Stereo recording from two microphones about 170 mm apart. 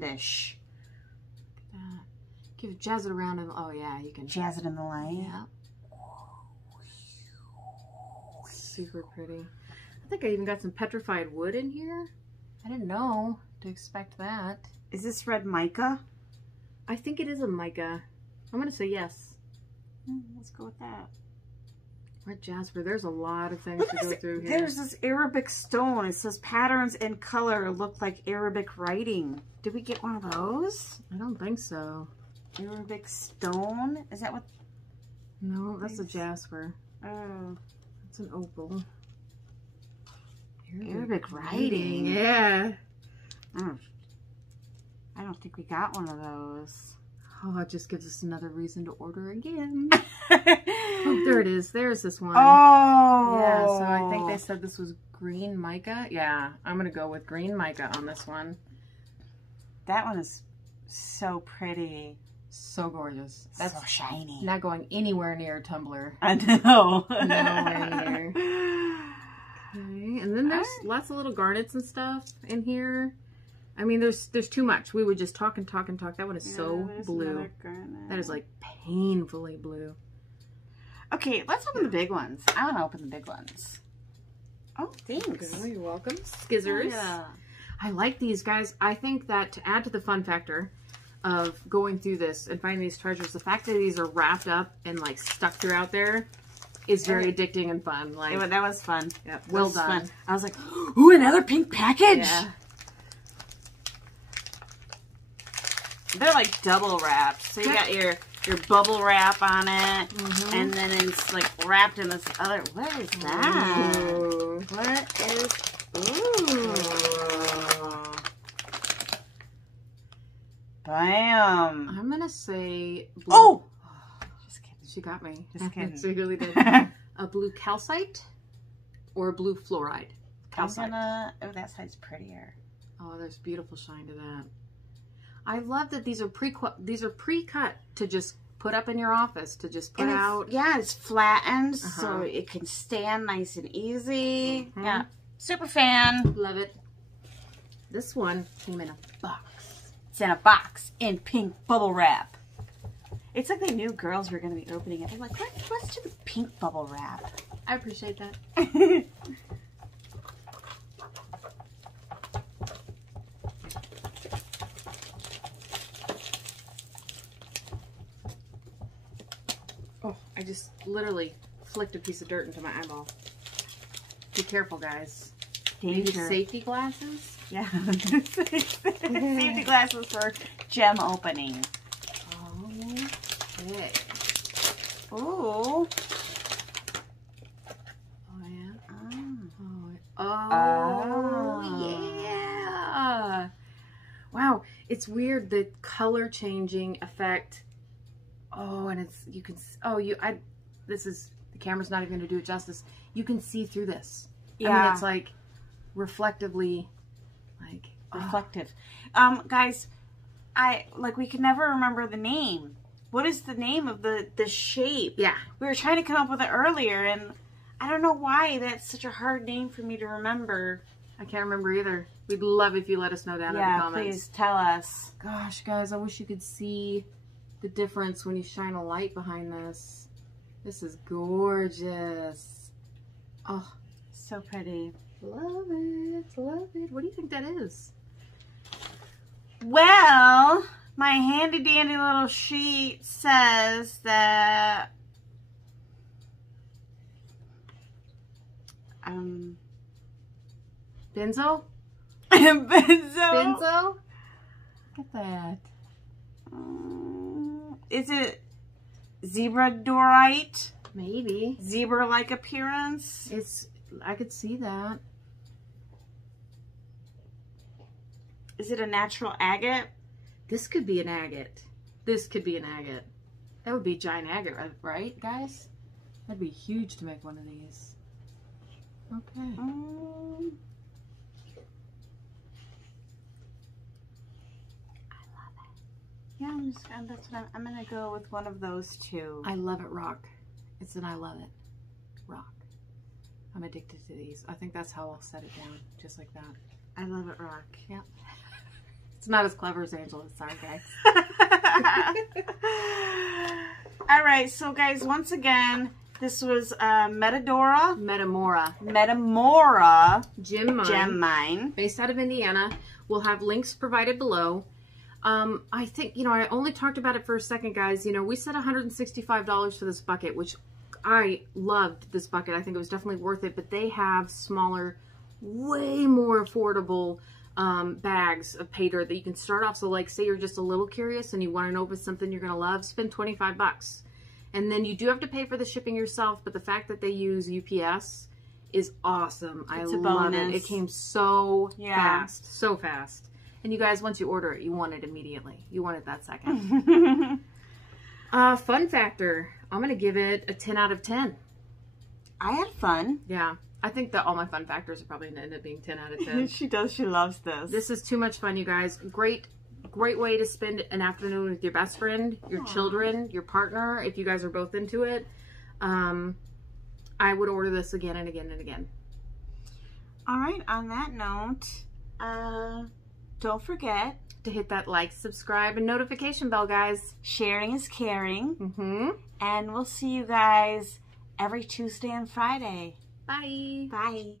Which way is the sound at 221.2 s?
15° right (ahead or behind).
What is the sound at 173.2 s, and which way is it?
Typewriter, 30° right (ahead or behind).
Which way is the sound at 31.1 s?
15° right (ahead or behind).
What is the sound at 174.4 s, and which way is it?
Speech, 15° right (ahead or behind).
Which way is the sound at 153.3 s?
10° left (ahead or behind).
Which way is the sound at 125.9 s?
20° right (ahead or behind).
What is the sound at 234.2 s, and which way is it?
Speech, 10° left (ahead or behind).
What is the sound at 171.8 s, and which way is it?
Speech, 20° right (ahead or behind).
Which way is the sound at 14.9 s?
15° left (ahead or behind).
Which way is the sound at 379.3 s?
10° left (ahead or behind).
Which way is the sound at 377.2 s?
10° left (ahead or behind).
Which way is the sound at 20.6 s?
15° left (ahead or behind).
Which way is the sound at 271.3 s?
15° right (ahead or behind).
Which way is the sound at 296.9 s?
10° left (ahead or behind).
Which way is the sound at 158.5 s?
10° left (ahead or behind).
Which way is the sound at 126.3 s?
5° left (ahead or behind).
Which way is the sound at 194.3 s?
15° right (ahead or behind).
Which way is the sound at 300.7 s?
10° left (ahead or behind).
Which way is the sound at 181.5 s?
30° right (ahead or behind).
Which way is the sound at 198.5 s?
10° right (ahead or behind).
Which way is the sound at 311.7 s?
20° right (ahead or behind).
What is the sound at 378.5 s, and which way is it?
Speech, 15° right (ahead or behind).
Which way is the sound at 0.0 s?
15° left (ahead or behind).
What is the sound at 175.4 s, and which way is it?
Typing, 35° right (ahead or behind).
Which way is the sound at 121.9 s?
25° right (ahead or behind).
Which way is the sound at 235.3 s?
15° right (ahead or behind).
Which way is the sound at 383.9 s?
5° left (ahead or behind).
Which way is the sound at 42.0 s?
15° right (ahead or behind).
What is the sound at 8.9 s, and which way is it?
A woman's voice, 15° right (ahead or behind).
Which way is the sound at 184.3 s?
40° right (ahead or behind).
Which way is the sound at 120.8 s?
15° left (ahead or behind).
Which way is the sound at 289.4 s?
15° right (ahead or behind).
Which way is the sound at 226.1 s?
20° right (ahead or behind).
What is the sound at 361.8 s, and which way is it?
Speech, 15° right (ahead or behind).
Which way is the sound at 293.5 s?
15° right (ahead or behind).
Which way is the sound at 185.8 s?
35° right (ahead or behind).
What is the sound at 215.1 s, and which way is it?
Speech, 15° right (ahead or behind).